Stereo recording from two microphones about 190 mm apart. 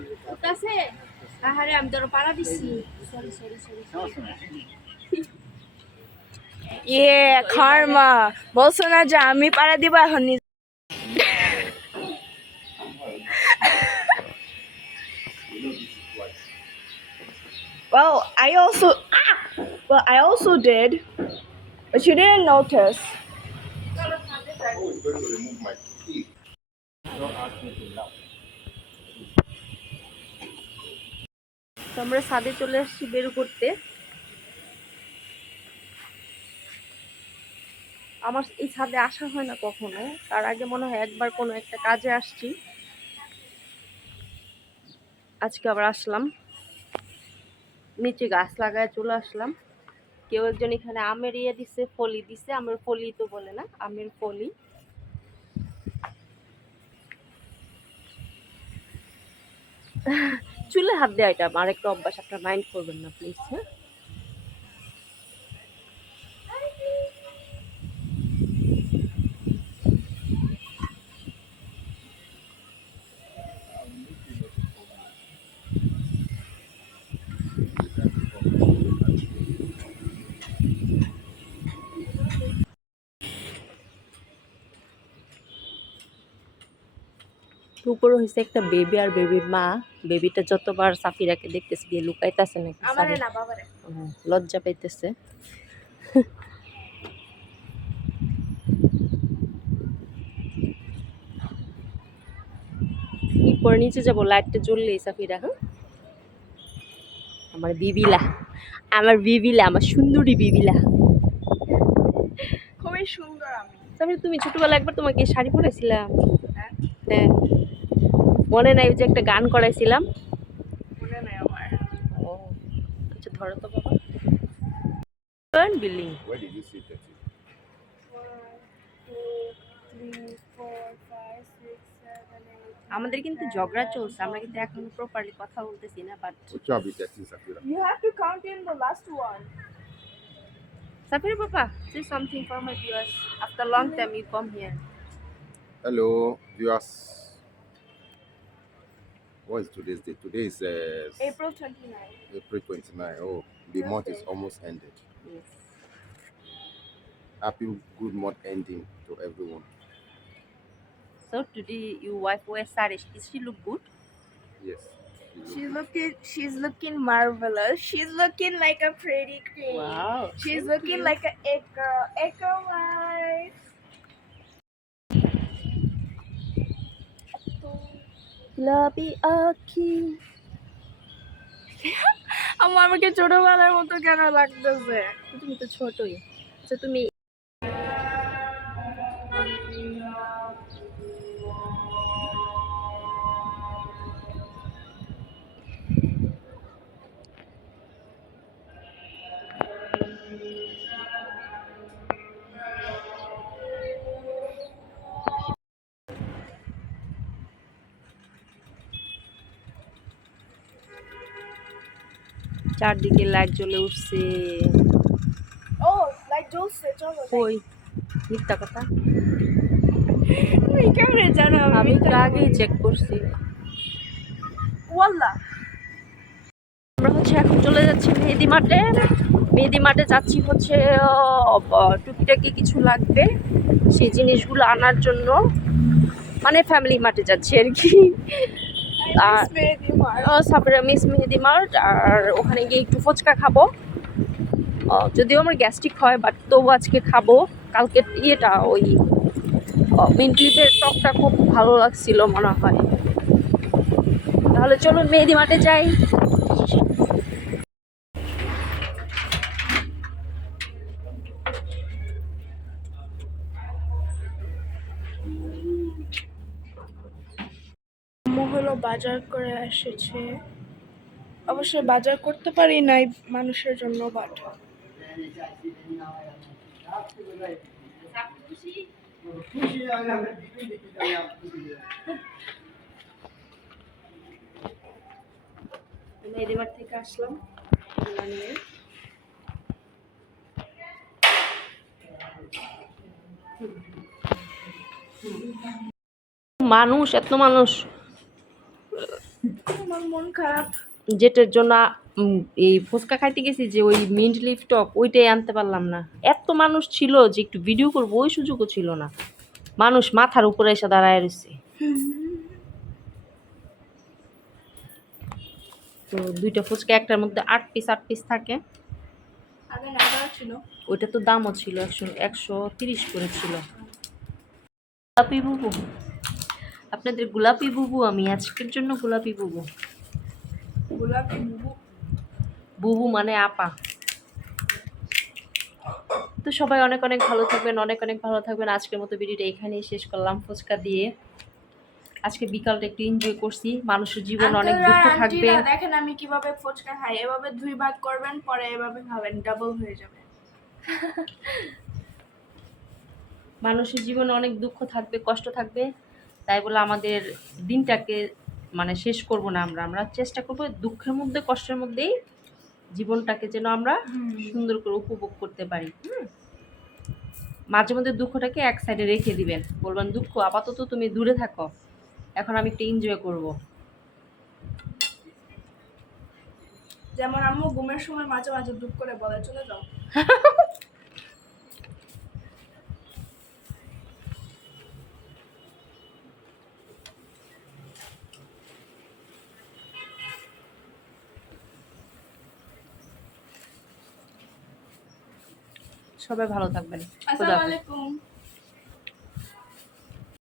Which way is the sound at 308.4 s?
15° right (ahead or behind).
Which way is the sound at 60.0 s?
5° right (ahead or behind).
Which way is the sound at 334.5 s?
40° left (ahead or behind).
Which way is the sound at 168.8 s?
55° right (ahead or behind).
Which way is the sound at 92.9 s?
15° left (ahead or behind).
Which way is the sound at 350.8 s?
50° right (ahead or behind).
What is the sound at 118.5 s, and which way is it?
Speech, 5° left (ahead or behind).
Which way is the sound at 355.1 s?
5° left (ahead or behind).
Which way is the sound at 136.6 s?
15° right (ahead or behind).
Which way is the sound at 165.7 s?
15° left (ahead or behind).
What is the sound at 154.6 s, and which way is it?
Speech, 25° right (ahead or behind).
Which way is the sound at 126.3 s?
70° right (ahead or behind).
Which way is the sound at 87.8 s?
15° left (ahead or behind).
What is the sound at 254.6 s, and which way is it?
Speech, 15° left (ahead or behind).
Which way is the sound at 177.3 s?
30° right (ahead or behind).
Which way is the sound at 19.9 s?
40° right (ahead or behind).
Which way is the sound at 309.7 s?
Centre (ahead or behind).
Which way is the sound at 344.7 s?
70° left (ahead or behind).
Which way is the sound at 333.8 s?
40° left (ahead or behind).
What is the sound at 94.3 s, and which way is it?
Speech, 20° left (ahead or behind).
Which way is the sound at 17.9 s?
30° right (ahead or behind).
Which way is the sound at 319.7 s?
25° left (ahead or behind).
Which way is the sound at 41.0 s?
5° right (ahead or behind).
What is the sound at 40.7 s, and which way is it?
Speech, 15° right (ahead or behind).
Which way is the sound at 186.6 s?
5° right (ahead or behind).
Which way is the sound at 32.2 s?
5° left (ahead or behind).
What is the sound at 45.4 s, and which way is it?
Speech, 5° right (ahead or behind).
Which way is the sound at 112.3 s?
5° left (ahead or behind).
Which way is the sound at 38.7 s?
Centre (ahead or behind).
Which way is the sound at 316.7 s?
Centre (ahead or behind).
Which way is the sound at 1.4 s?
55° left (ahead or behind).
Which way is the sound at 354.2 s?
50° right (ahead or behind).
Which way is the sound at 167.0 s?
15° right (ahead or behind).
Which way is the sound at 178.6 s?
20° right (ahead or behind).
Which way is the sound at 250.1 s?
15° left (ahead or behind).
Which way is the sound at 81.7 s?
60° right (ahead or behind).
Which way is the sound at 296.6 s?
5° left (ahead or behind).